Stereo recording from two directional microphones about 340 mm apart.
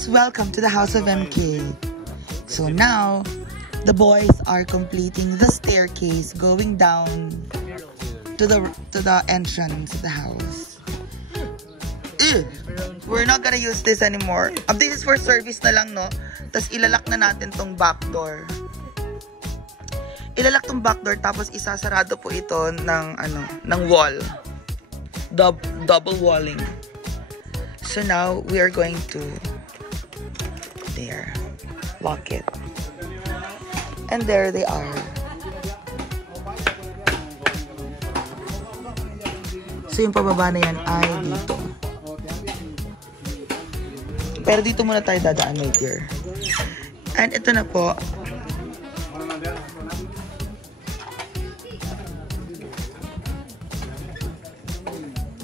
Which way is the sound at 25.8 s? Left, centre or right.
Centre.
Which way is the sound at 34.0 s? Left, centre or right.
Centre.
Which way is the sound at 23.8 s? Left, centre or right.
Centre.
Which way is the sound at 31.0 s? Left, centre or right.
Centre.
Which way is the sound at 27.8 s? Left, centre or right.
Centre.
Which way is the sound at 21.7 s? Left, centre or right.
Centre.